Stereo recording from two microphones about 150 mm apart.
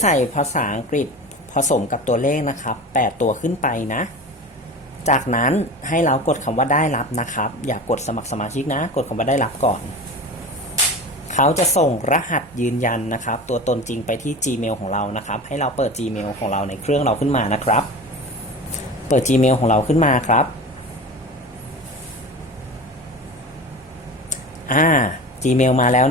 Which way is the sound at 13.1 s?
55° left (ahead or behind).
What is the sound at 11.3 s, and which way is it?
Speech, 50° left (ahead or behind).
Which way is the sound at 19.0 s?
50° left (ahead or behind).